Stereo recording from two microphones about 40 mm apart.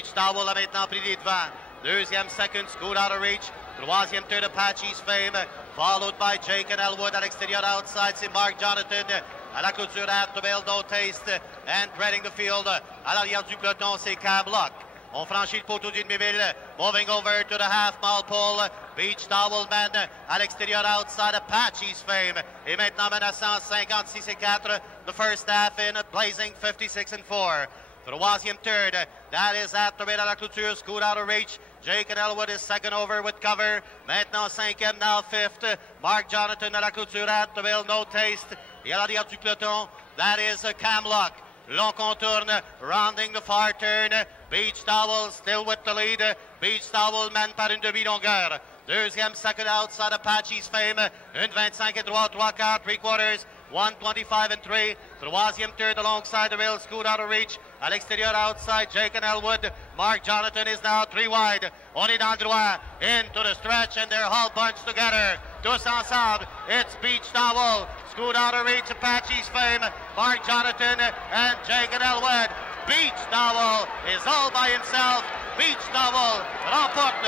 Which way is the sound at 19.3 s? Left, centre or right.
Left.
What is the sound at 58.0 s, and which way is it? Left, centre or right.
A man's voice, left.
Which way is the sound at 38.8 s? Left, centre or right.
Left.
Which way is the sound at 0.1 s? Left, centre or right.
Left.